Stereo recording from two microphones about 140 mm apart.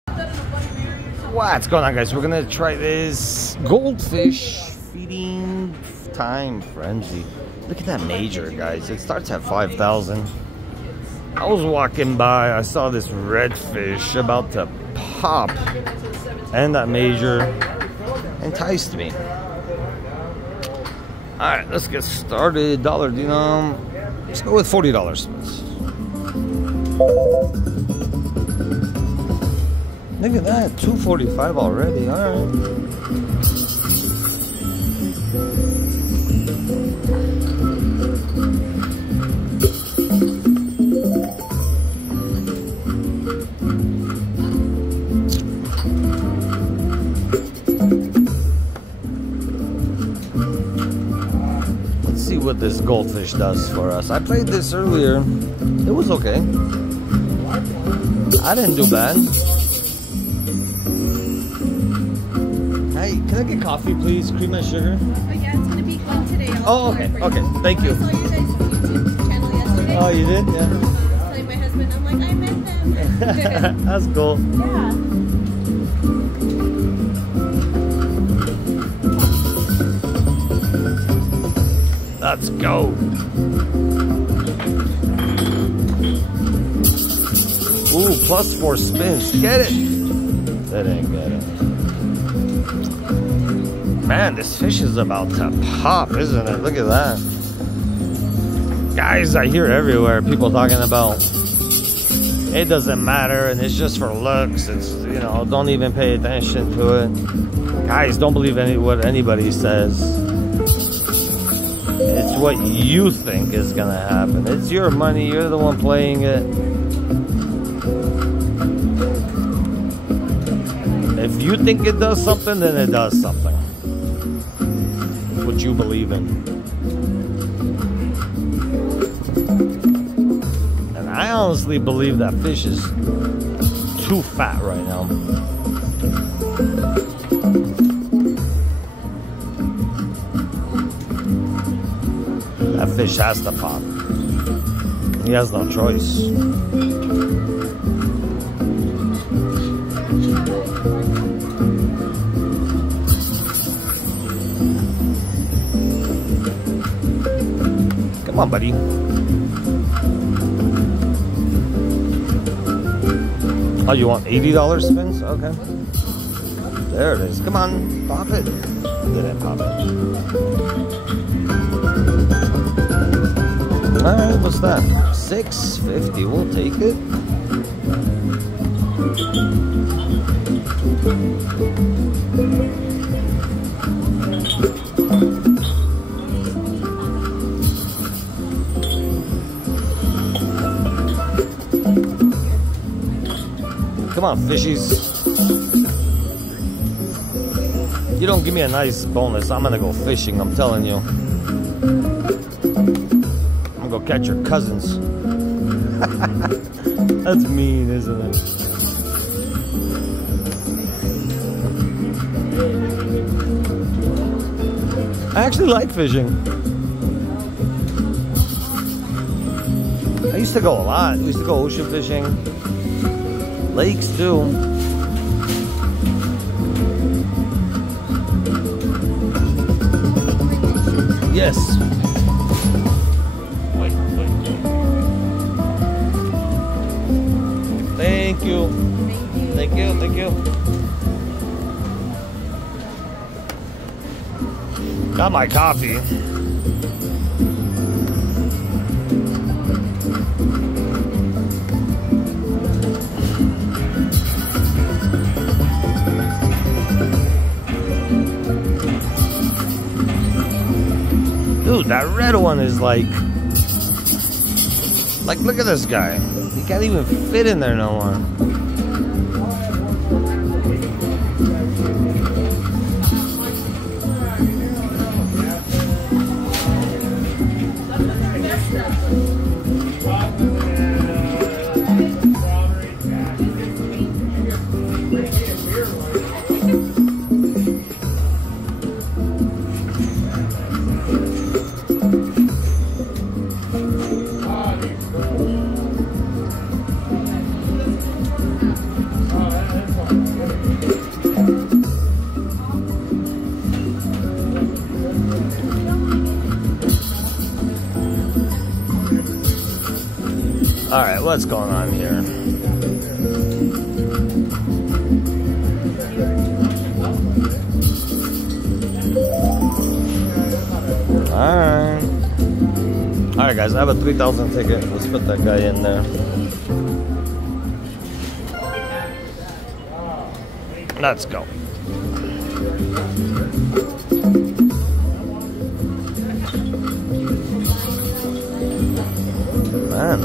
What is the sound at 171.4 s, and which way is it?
Music, 10° left (ahead or behind).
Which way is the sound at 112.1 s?
10° right (ahead or behind).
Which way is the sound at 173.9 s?
25° right (ahead or behind).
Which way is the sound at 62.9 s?
35° right (ahead or behind).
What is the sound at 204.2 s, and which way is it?
Speech, 20° right (ahead or behind).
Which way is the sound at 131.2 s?
5° right (ahead or behind).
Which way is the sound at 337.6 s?
10° left (ahead or behind).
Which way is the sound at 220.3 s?
20° right (ahead or behind).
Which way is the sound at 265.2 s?
Centre (ahead or behind).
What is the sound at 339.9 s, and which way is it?
Music, 15° right (ahead or behind).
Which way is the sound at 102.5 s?
10° right (ahead or behind).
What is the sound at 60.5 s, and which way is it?
Music, 15° left (ahead or behind).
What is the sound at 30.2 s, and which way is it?
Speech, 50° left (ahead or behind).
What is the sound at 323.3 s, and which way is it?
Speech, 30° right (ahead or behind).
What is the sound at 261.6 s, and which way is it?
Speech, 10° right (ahead or behind).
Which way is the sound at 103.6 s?
Centre (ahead or behind).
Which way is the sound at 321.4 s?
50° right (ahead or behind).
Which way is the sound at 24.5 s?
65° right (ahead or behind).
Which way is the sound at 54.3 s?
20° left (ahead or behind).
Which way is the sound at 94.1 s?
10° right (ahead or behind).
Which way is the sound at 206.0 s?
20° right (ahead or behind).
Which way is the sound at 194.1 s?
25° right (ahead or behind).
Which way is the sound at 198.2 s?
30° right (ahead or behind).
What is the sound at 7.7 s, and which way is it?
Speech, 10° right (ahead or behind).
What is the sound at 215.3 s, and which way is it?
Speech, 30° right (ahead or behind).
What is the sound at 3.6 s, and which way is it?
Speech, 40° right (ahead or behind).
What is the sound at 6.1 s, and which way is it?
Speech, 20° right (ahead or behind).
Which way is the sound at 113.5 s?
15° right (ahead or behind).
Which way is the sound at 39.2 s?
10° left (ahead or behind).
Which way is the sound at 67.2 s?
15° right (ahead or behind).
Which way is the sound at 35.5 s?
15° left (ahead or behind).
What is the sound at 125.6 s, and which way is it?
Speech, 25° right (ahead or behind).